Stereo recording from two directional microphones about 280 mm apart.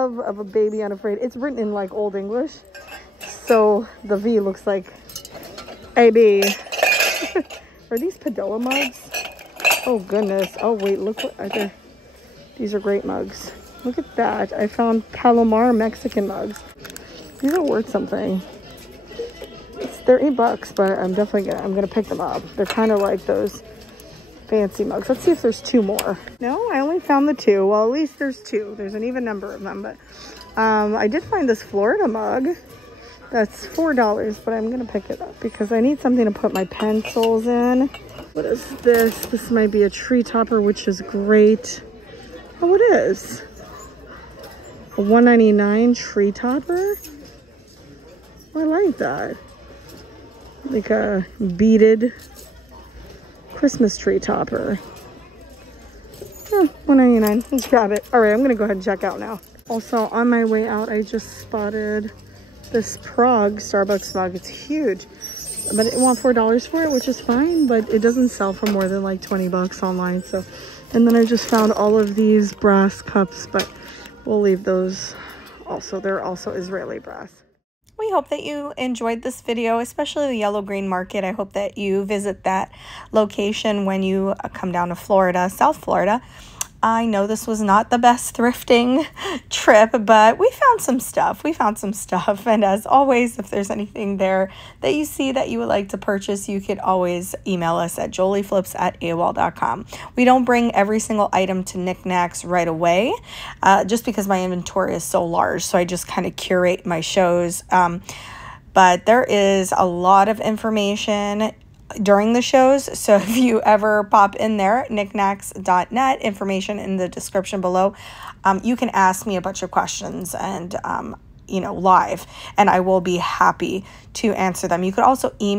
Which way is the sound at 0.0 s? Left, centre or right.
Centre.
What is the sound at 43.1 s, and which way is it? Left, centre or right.
Speech, centre.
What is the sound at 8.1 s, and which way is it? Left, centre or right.
Speech, centre.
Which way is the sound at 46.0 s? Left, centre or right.
Centre.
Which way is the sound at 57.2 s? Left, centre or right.
Centre.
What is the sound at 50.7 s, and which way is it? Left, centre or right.
Speech, centre.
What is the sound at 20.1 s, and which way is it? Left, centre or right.
Speech, centre.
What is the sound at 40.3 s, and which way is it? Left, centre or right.
Speech, right.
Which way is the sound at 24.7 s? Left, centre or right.
Centre.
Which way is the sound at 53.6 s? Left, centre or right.
Centre.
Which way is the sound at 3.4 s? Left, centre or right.
Centre.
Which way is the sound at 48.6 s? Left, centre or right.
Centre.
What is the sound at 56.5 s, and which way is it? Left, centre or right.
Speech, centre.